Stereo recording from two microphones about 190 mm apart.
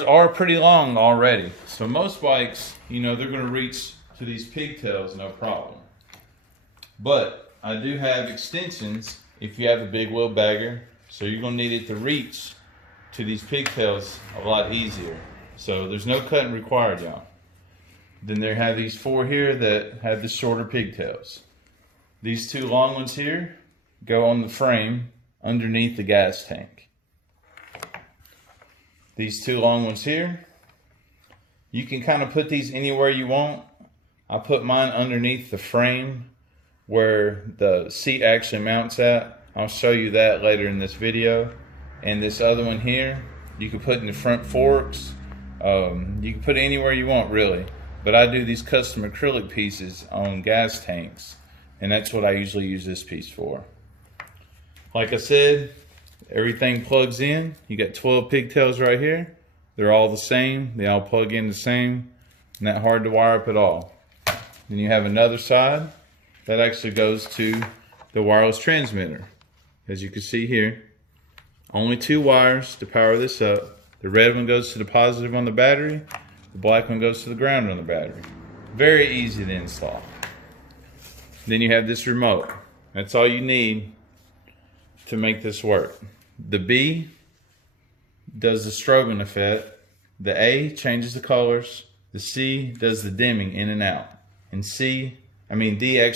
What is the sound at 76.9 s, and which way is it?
Speech, 60° right (ahead or behind).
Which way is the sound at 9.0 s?
30° right (ahead or behind).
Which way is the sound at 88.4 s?
50° right (ahead or behind).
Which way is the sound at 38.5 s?
50° right (ahead or behind).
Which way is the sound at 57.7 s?
65° right (ahead or behind).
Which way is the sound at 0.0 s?
60° right (ahead or behind).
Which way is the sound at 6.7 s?
35° right (ahead or behind).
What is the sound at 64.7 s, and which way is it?
Speech, 60° right (ahead or behind).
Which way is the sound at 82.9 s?
35° right (ahead or behind).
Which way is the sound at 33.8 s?
45° right (ahead or behind).